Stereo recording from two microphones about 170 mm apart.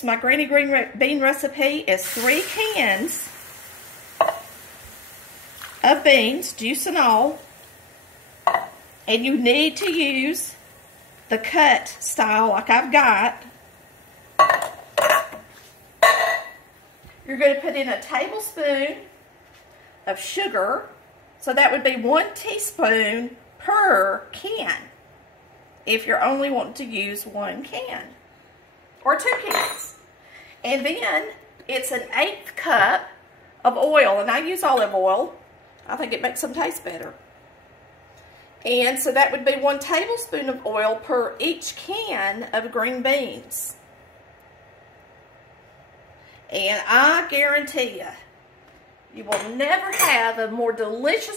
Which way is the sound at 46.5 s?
25° left (ahead or behind).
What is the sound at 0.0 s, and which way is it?
A woman's voice, 40° left (ahead or behind).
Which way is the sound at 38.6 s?
20° left (ahead or behind).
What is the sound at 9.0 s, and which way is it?
A woman's voice, 45° left (ahead or behind).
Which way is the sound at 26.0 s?
25° left (ahead or behind).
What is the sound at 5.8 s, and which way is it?
A woman's voice, 55° left (ahead or behind).